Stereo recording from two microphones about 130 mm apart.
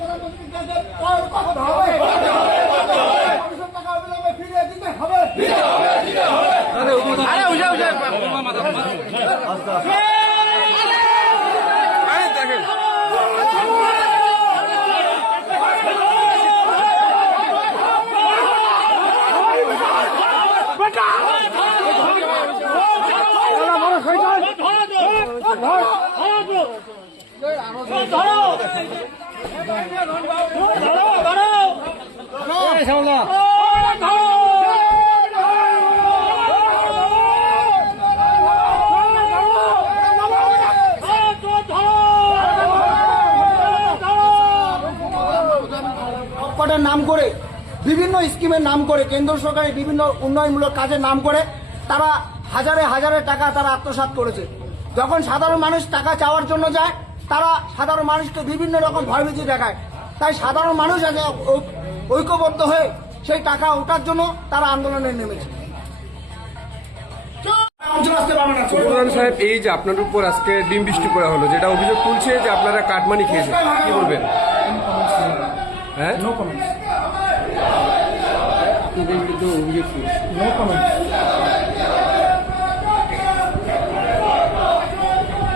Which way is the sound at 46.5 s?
30° right (ahead or behind).